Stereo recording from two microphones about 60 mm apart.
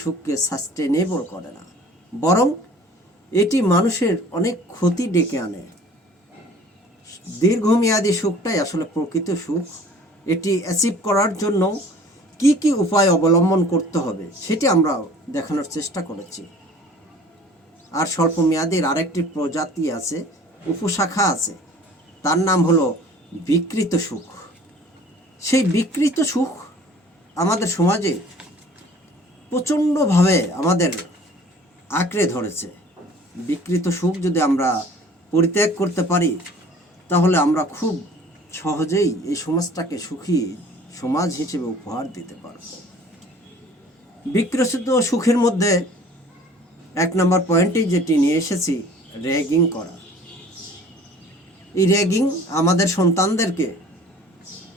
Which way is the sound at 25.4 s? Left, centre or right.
Left.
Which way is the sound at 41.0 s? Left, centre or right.
Left.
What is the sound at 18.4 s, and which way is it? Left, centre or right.
Speech, left.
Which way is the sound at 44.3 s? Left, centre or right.
Left.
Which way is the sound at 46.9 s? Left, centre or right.
Left.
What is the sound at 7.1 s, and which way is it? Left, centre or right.
Speech, left.